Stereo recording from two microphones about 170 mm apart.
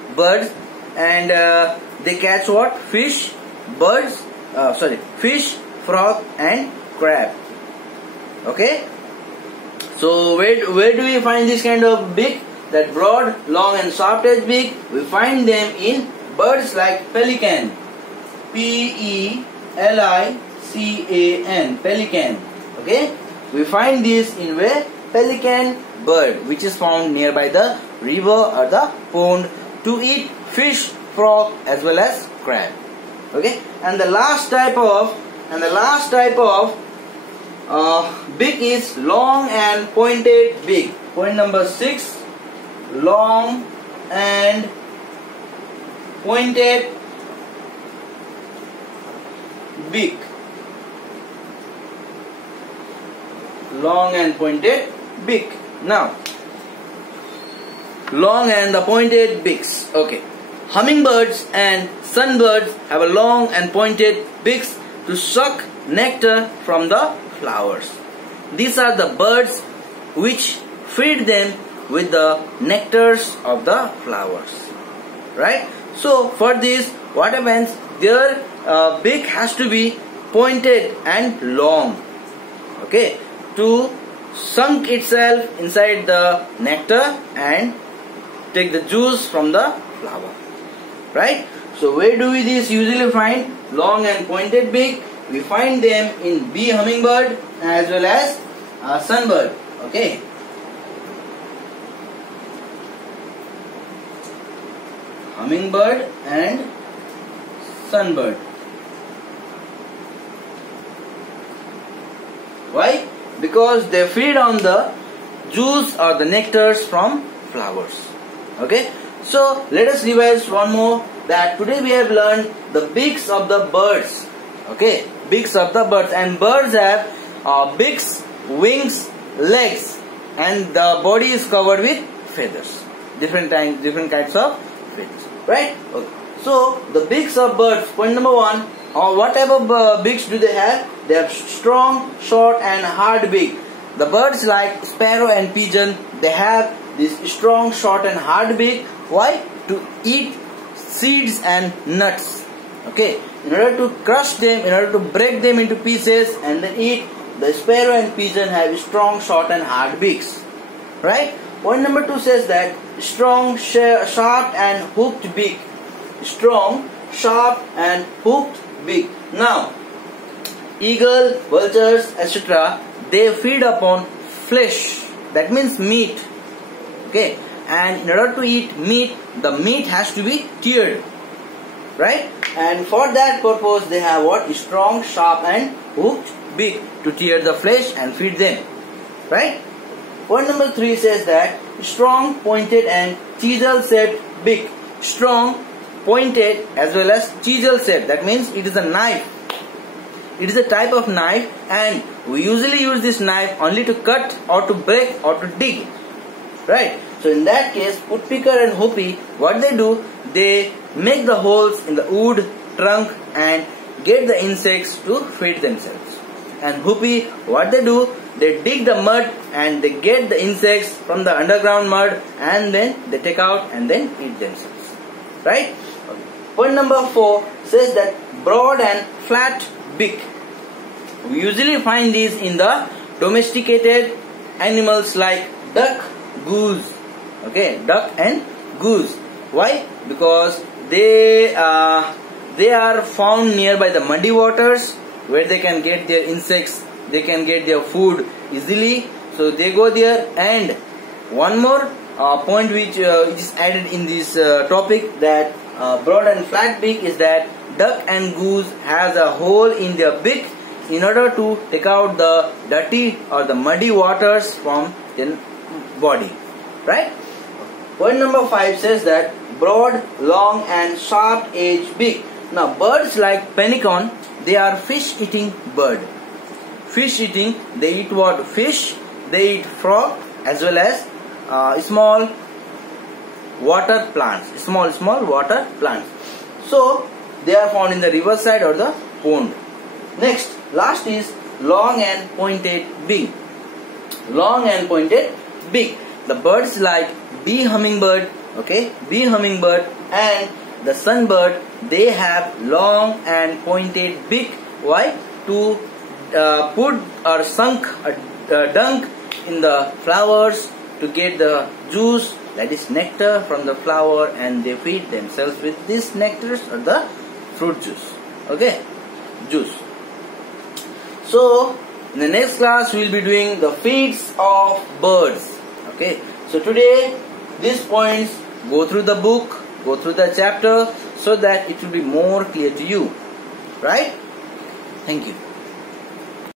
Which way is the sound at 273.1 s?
10° left (ahead or behind).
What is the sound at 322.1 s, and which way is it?
Speech, 10° left (ahead or behind).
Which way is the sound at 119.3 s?
10° left (ahead or behind).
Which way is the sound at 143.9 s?
15° left (ahead or behind).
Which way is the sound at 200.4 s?
15° left (ahead or behind).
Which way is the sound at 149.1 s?
15° left (ahead or behind).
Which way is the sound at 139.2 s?
10° left (ahead or behind).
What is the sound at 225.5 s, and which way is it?
Speech, 15° left (ahead or behind).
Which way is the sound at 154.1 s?
15° left (ahead or behind).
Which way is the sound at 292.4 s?
15° left (ahead or behind).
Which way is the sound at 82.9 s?
10° left (ahead or behind).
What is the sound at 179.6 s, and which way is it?
Speech, 20° left (ahead or behind).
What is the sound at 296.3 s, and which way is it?
Speech, 15° left (ahead or behind).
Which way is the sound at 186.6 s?
15° left (ahead or behind).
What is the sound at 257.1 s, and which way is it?
Speech, 15° left (ahead or behind).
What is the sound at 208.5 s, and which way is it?
A man's voice, 15° left (ahead or behind).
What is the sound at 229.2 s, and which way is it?
Speech, 10° left (ahead or behind).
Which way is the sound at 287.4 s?
10° left (ahead or behind).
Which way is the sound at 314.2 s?
15° left (ahead or behind).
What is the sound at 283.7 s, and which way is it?
Speech, 15° left (ahead or behind).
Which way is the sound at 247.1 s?
15° left (ahead or behind).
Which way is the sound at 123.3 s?
15° left (ahead or behind).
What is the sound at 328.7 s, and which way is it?
Speech, 15° left (ahead or behind).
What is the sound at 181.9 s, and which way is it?
Speech, 15° left (ahead or behind).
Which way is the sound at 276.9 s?
15° left (ahead or behind).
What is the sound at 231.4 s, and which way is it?
Speech, 10° left (ahead or behind).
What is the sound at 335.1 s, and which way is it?
Speech, 20° left (ahead or behind).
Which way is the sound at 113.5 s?
Centre (ahead or behind).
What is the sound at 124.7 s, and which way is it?
Speech, 15° left (ahead or behind).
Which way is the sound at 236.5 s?
10° left (ahead or behind).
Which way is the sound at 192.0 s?
15° left (ahead or behind).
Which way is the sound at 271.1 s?
10° left (ahead or behind).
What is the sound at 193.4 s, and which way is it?
Speech, 15° left (ahead or behind).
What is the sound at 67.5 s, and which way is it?
Speech, 10° left (ahead or behind).